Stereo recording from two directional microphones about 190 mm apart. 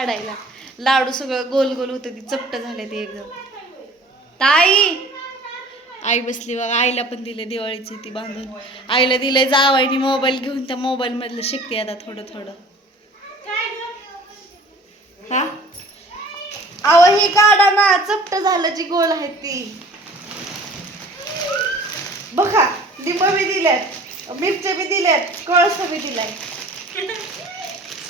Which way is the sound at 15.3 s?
40° left (ahead or behind).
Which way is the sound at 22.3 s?
15° right (ahead or behind).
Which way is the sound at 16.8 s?
20° left (ahead or behind).